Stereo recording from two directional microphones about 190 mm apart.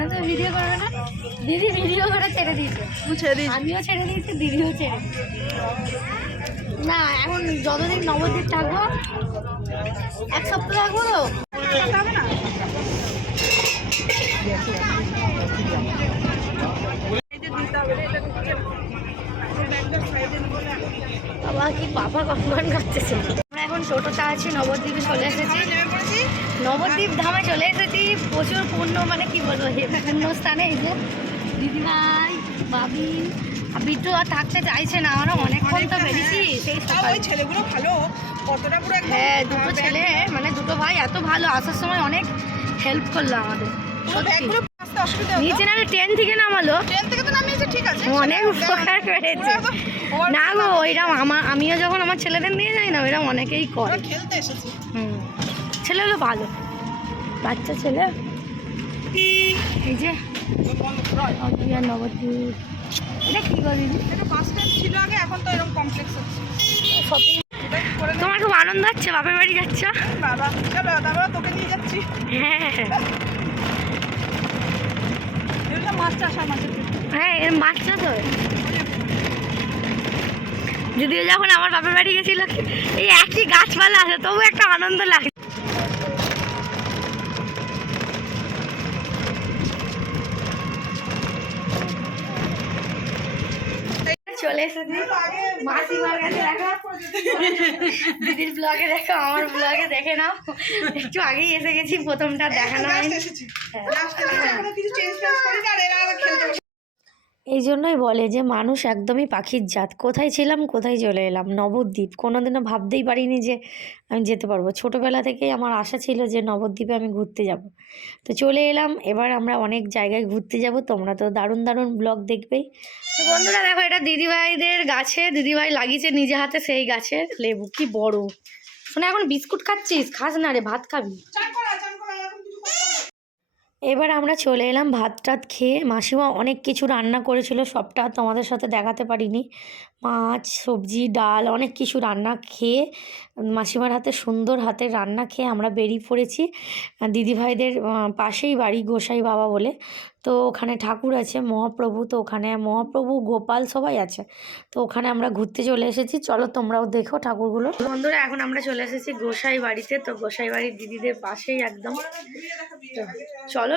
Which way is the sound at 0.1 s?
20° left (ahead or behind).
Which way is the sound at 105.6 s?
50° left (ahead or behind).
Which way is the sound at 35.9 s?
45° left (ahead or behind).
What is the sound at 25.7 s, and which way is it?
Speech, 55° left (ahead or behind).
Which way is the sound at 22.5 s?
10° left (ahead or behind).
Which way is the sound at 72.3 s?
Centre (ahead or behind).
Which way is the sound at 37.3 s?
45° left (ahead or behind).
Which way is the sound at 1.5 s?
20° left (ahead or behind).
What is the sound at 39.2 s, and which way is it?
Speech, 5° right (ahead or behind).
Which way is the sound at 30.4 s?
15° right (ahead or behind).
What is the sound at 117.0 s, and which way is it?
Speech, 30° right (ahead or behind).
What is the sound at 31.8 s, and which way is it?
Speech, 30° right (ahead or behind).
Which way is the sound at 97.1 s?
Centre (ahead or behind).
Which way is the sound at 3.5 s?
25° left (ahead or behind).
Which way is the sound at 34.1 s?
10° right (ahead or behind).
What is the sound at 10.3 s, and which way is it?
Speech, 15° left (ahead or behind).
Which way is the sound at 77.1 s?
Centre (ahead or behind).